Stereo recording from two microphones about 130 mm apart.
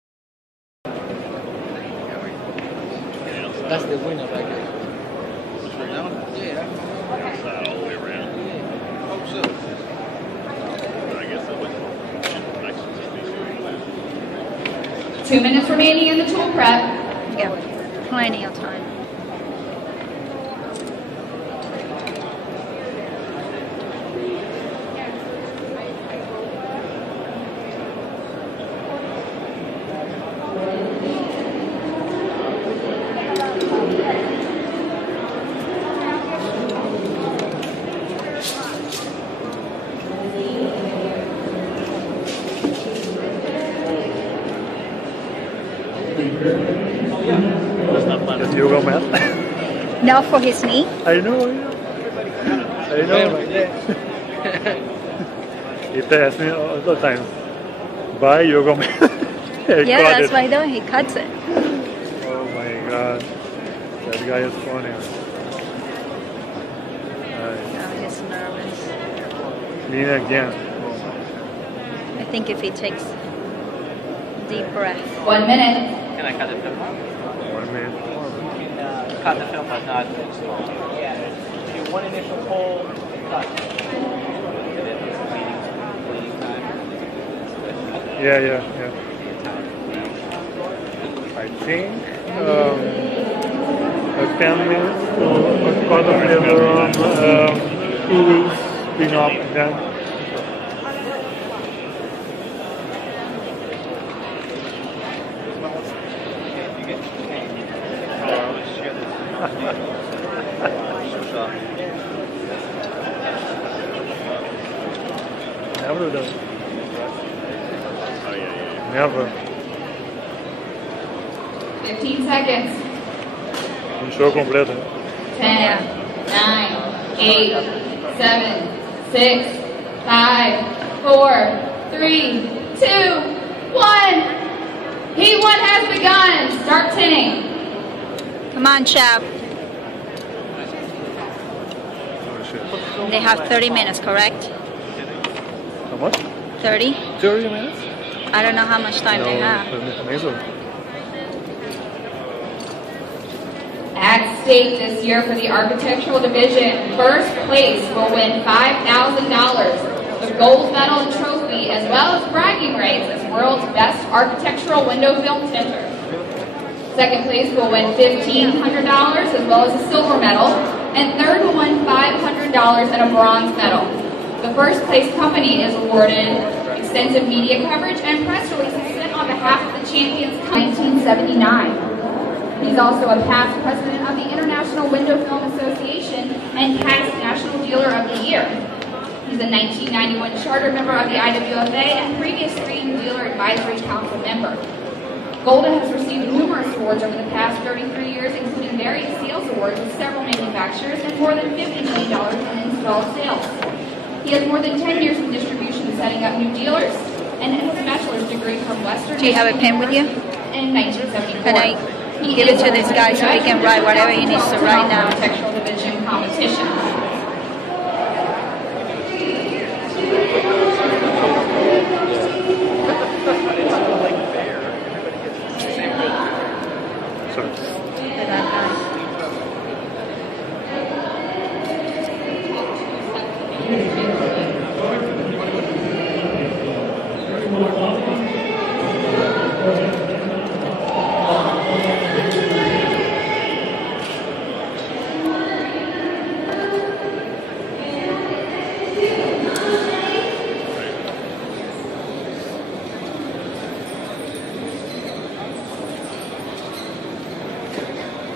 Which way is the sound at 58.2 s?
10° left (ahead or behind).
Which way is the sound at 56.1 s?
15° left (ahead or behind).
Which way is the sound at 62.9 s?
15° left (ahead or behind).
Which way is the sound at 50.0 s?
Centre (ahead or behind).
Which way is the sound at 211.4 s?
5° right (ahead or behind).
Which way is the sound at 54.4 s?
5° left (ahead or behind).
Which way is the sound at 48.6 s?
15° left (ahead or behind).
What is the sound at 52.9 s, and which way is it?
Speech, 10° left (ahead or behind).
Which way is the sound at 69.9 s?
15° left (ahead or behind).